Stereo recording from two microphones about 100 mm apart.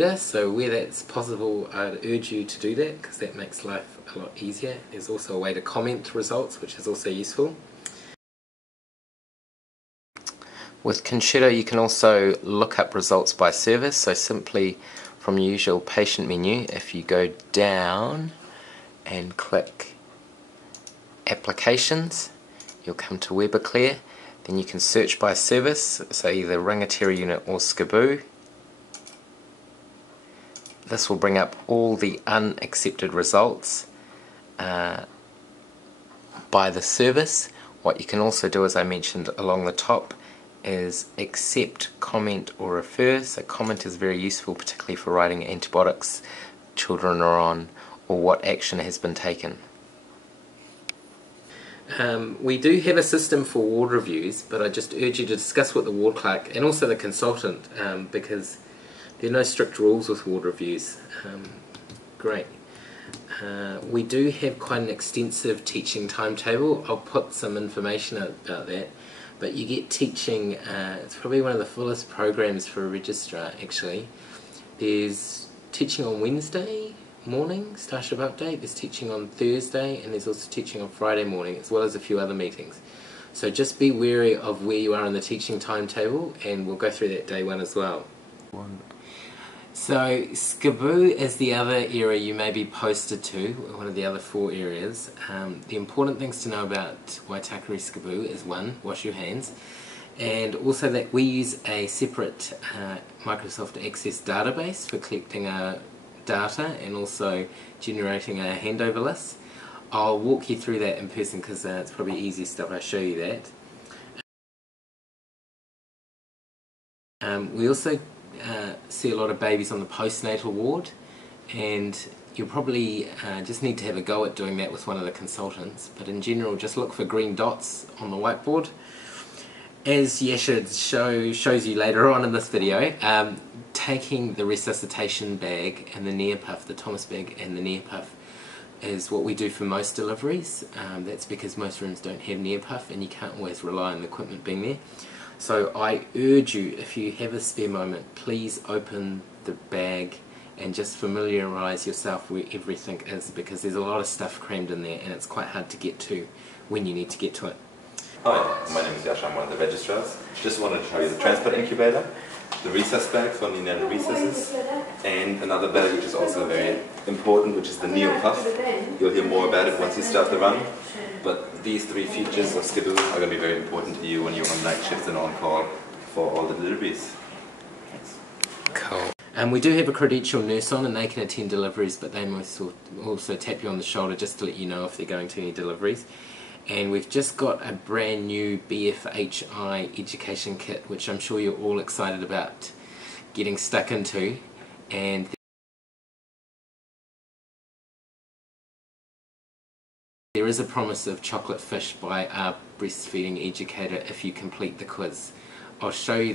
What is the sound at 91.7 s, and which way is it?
Speech, 5° right (ahead or behind).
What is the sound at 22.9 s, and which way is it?
Speech, 5° left (ahead or behind).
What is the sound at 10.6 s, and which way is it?
Speech, centre (ahead or behind).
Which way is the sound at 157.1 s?
5° right (ahead or behind).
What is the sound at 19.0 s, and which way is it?
Speech, 20° left (ahead or behind).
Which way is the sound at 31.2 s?
10° left (ahead or behind).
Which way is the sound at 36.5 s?
Centre (ahead or behind).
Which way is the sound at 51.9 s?
5° right (ahead or behind).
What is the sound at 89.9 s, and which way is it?
Speech, 5° right (ahead or behind).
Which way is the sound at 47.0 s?
10° left (ahead or behind).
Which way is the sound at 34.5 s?
10° left (ahead or behind).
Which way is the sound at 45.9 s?
5° left (ahead or behind).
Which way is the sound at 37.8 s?
10° left (ahead or behind).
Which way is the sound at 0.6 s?
5° right (ahead or behind).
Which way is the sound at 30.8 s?
Centre (ahead or behind).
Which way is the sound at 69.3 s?
5° right (ahead or behind).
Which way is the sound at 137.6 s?
10° right (ahead or behind).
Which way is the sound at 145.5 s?
10° right (ahead or behind).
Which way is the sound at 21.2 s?
5° left (ahead or behind).